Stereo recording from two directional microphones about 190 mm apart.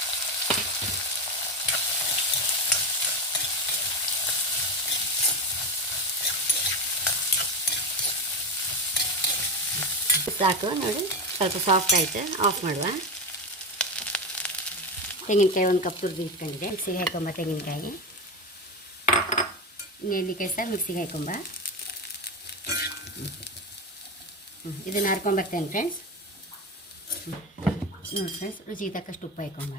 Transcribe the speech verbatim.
ಸಾಕು ನೋಡಿ, ಸ್ವಲ್ಪ ಸಾಫ್ಟ್ ಆಯಿತು. ಆಫ್ ಮಾಡುವ. ತೆಂಗಿನಕಾಯಿ ಒಂದು ಕಪ್ ತುರಿದು ಇಟ್ಕೊಂಡಿದೆ. ಮಿಕ್ಸಿಗೆ ಹಾಕೊಂಬ ತೆಂಗಿನಕಾಯಿ. ನೆಲ್ಲಿಕಾಯಿ ಸಹ ಮಿಕ್ಸಿಗೆ ಹಾಕೊಂಬ. ಇದನ್ನು ಹರ್ಕೊಂಬರ್ತೇನೆ ಫ್ರೆಂಡ್ಸ್. ನೋಡಿ ಫ್ರೆಂಡ್ಸ್, ರುಚಿಗೆ ತಕ್ಕಷ್ಟು ಉಪ್ಪು ಹಾಕೊಂಬ.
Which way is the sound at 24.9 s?
45° left (ahead or behind).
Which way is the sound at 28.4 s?
45° left (ahead or behind).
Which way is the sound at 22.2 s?
55° left (ahead or behind).